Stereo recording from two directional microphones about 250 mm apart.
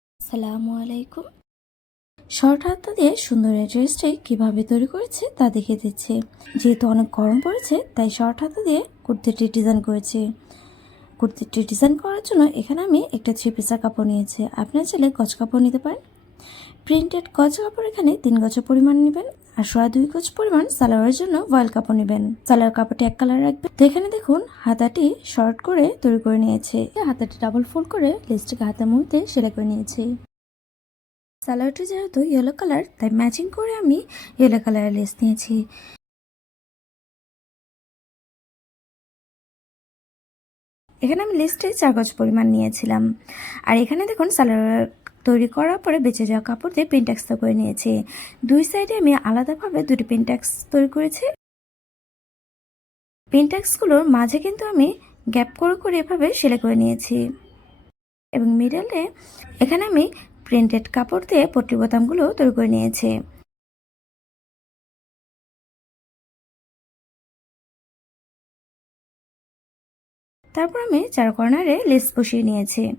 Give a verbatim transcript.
আসসালামু আলাইকুম। শর্ট হাতা দিয়ে সুন্দর এই ড্রেসটি কীভাবে তৈরি করেছে তা দেখিয়ে দিচ্ছি। যেহেতু অনেক গরম পড়েছে তাই শর্ট হাতা দিয়ে কুর্তিটি ডিজাইন করেছি। কুর্তিটি ডিজাইন করার জন্য এখানে আমি একটা থ্রি পিসের কাপড় নিয়েছি। আপনারা চাইলে গজ কাপড় নিতে পারেন। প্রিন্টেড গজ কাপড় এখানে তিন গজের পরিমাণ নেবেন আর সোয়া দুই গজ পরিমাণ সালোয়ারের জন্য ভয়েল কাপড় নেবেন। সালোয়ার কাপড়টি এক কালার রাখবেন। তো এখানে দেখুন হাতাটি শর্ট করে তৈরি করে নিয়েছি। হাতাটি ডাবল ফোল্ড করে লেসটিকে হাতের মধ্যে সেলাই করে নিয়েছি। সালোয়ারটি যেহেতু ইয়েলো কালার তাই ম্যাচিং করে আমি ইয়েলো কালারের লেস নিয়েছি। এখানে আমি লেসটি চার গজ পরিমাণ নিয়েছিলাম। আর এখানে দেখুন সালোয়ার তৈরি করার পরে বেঁচে যাওয়া কাপড় দিয়ে প্রিন্টেক্স করে নিয়েছি। দুই সাইডে আমি আলাদাভাবে দুটি প্রিন্টেক্স তৈরি করেছি। প্রিন্টেক্সগুলোর মাঝে কিন্তু আমি গ্যাপ করে করে এভাবে সেলাই করে নিয়েছি এবং মিডলে এখানে আমি প্রিন্টেড কাপড় দিয়ে পট্টি বোতামগুলো তৈরি করে নিয়েছি। তারপর আমি চার কর্নারে লেস বসিয়ে নিয়েছি।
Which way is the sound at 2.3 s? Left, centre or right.
Centre.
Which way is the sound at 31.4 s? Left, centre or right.
Centre.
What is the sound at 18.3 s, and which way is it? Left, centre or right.
Speech, centre.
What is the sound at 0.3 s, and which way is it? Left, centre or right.
A woman's voice, left.